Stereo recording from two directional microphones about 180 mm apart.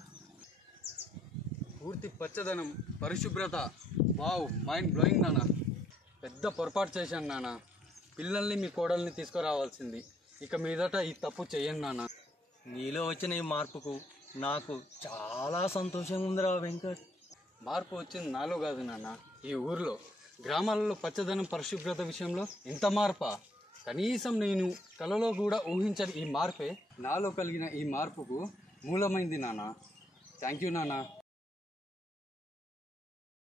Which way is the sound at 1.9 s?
10° left (ahead or behind).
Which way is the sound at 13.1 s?
5° left (ahead or behind).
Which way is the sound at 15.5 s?
35° left (ahead or behind).